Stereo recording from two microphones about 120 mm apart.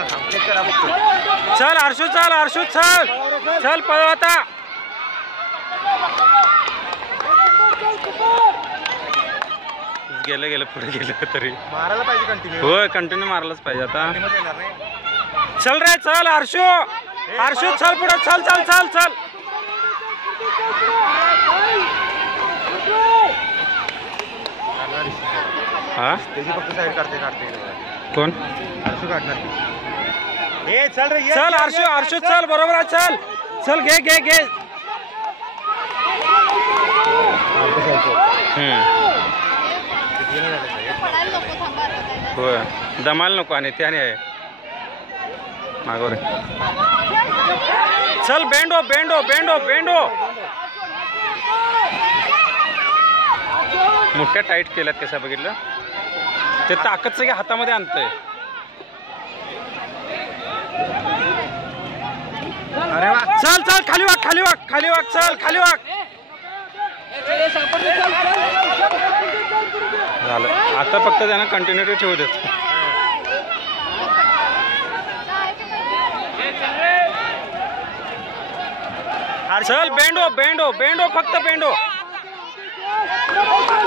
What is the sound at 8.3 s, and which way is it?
Run, 50° right (ahead or behind).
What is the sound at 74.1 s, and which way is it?
Run, 35° right (ahead or behind).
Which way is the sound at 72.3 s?
25° right (ahead or behind).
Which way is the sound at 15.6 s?
15° left (ahead or behind).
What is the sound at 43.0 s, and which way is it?
Speech, 15° left (ahead or behind).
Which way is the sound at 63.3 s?
25° left (ahead or behind).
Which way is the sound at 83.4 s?
35° right (ahead or behind).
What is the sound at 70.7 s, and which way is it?
A man's voice, 35° left (ahead or behind).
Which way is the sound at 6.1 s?
40° right (ahead or behind).